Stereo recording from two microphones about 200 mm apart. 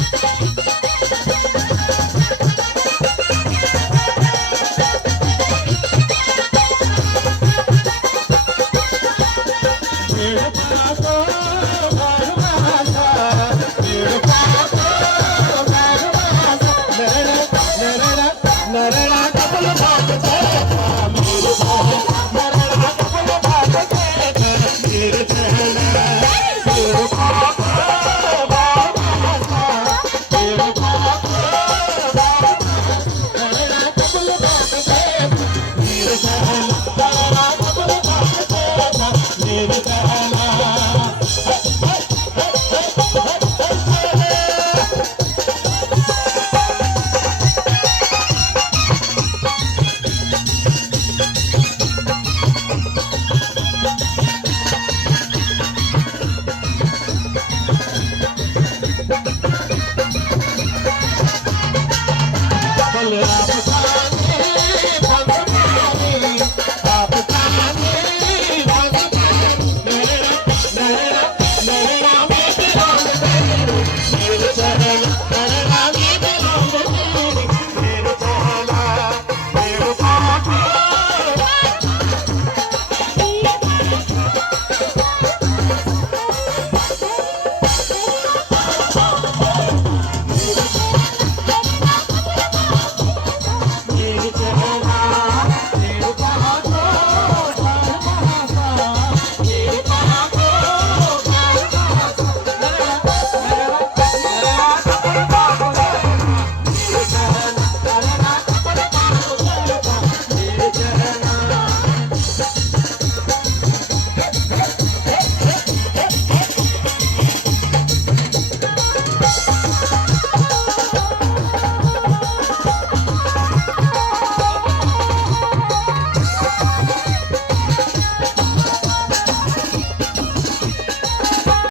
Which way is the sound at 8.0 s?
60° left (ahead or behind).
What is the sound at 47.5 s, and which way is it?
Music, 10° left (ahead or behind).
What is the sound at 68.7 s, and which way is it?
Music, 50° left (ahead or behind).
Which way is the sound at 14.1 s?
60° left (ahead or behind).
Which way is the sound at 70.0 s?
65° left (ahead or behind).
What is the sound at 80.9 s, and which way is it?
Music, 35° left (ahead or behind).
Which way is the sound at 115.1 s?
50° left (ahead or behind).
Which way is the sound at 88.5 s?
40° left (ahead or behind).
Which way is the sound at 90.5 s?
40° left (ahead or behind).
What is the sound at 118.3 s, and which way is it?
Music, 55° left (ahead or behind).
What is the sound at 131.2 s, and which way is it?
Music, 50° right (ahead or behind).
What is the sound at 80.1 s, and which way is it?
Music, centre (ahead or behind).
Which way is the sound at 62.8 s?
55° left (ahead or behind).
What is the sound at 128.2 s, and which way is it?
Music, 30° right (ahead or behind).